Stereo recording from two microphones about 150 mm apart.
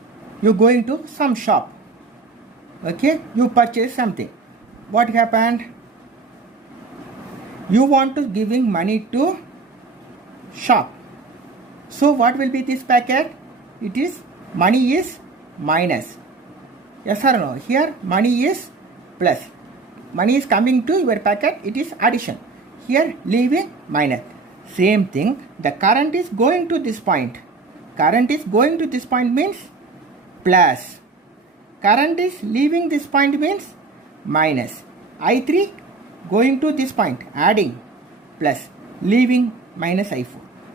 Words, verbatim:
You go into some shop. Okay, you purchase something. What happened? You want to giving money to shop. So what will be this packet? It is money is minus. Yes or no? Here money is plus. Money is coming to your packet. It is addition. Here leaving minus. Same thing. The current is going to this point. Current is going to this point means plus. Current is leaving this point means minus. I three going to this point, adding, plus, leaving minus I four.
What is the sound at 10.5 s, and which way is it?
Speech, 65° right (ahead or behind).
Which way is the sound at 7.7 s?
65° right (ahead or behind).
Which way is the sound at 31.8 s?
60° right (ahead or behind).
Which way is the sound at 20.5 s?
70° right (ahead or behind).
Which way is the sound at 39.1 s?
65° right (ahead or behind).